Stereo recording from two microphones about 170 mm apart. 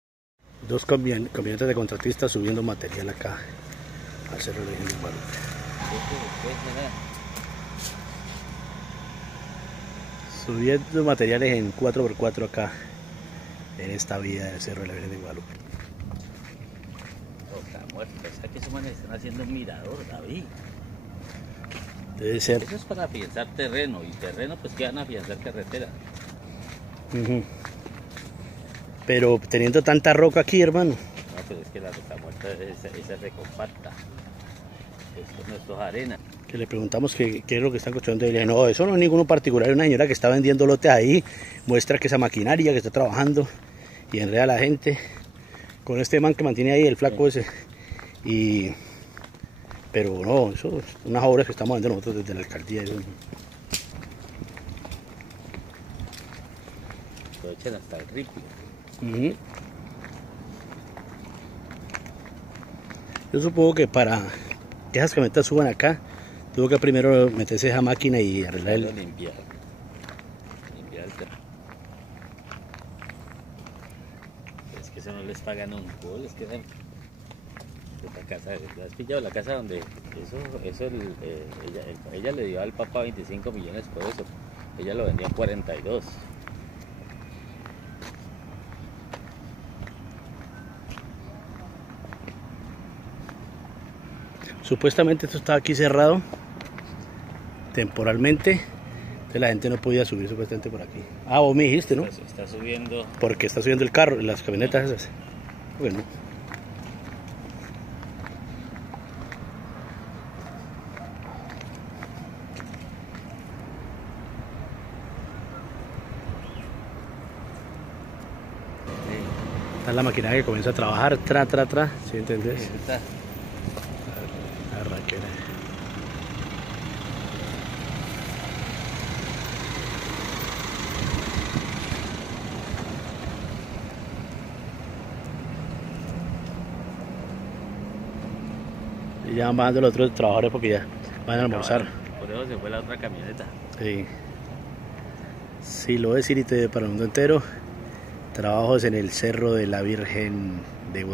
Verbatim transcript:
Dos camionetas de contratistas subiendo material acá al Cerro de Guadalupe. Subiendo materiales en cuatro por cuatro acá en esta vía del Cerro de la Virgen de Guadalupe. Oh, está muerto. O sea que esos manes están haciendo un mirador, David. Debe ser. Eso es para afianzar terreno, y terreno pues que van a afianzar carretera. Uh-huh. Pero teniendo tanta roca aquí, hermano. No, pero es que la roca muerta esa, esa se compacta. Esto no es arena. Que le preguntamos qué es lo que están construyendo y le dije, no, eso no es ninguno particular, es una señora que está vendiendo lotes ahí, muestra que esa maquinaria que está trabajando y enreda a la gente con este man que mantiene ahí, el flaco ese. Y pero no, eso es unas obras que estamos haciendo nosotros desde la alcaldía. Eso. Lo echan hasta el ripio. Uh-huh. Yo supongo que para que esas camionetas suban acá, tuvo que primero meterse esa máquina y arreglar el... Limpiar. Limpiar el terreno. Es que eso no les pagan un gol, es que dan... La casa, ¿has pillado la casa donde eso, eso el, eh, ella, el, ella le dio al papá veinticinco millones por eso, ella lo vendió en cuarenta y dos. Supuestamente esto estaba aquí cerrado temporalmente, entonces la gente no podía subir supuestamente por aquí. Ah, vos me dijiste, ¿no? Está, está subiendo. Porque está subiendo el carro, las camionetas esas. Bueno. Esta es la maquinaria que comienza a trabajar, tra, tra, tra, ¿sí entendés? Sí, está. La raquera. Y ya van bajando los otros trabajadores porque ya van a almorzar. Por eso se fue la otra camioneta. Sí. Sí, lo voy a decir y te para el mundo entero. Trabajos en el Cerro de la Virgen de Guadalupe.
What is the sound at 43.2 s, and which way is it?
Speech, 20° left (ahead or behind).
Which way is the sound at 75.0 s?
25° left (ahead or behind).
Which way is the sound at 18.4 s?
25° right (ahead or behind).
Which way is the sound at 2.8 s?
10° left (ahead or behind).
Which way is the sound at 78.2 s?
45° right (ahead or behind).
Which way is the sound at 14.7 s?
5° left (ahead or behind).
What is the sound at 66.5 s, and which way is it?
Speech, 30° left (ahead or behind).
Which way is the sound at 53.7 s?
50° right (ahead or behind).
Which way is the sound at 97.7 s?
10° left (ahead or behind).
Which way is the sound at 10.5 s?
15° left (ahead or behind).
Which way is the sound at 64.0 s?
20° left (ahead or behind).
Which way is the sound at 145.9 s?
10° left (ahead or behind).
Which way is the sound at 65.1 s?
15° left (ahead or behind).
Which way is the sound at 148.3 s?
5° left (ahead or behind).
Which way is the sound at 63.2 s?
25° left (ahead or behind).